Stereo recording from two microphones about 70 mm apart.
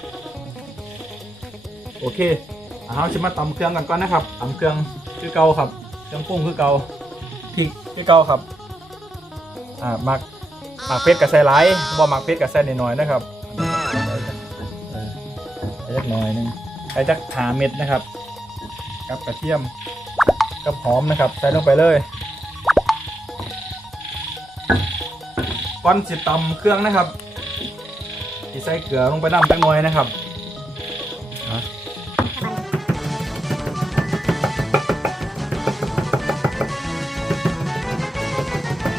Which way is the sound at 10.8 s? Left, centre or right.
Centre.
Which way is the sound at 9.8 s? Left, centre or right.
Right.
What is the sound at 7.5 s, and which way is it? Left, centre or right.
Speech, right.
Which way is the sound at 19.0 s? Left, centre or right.
Centre.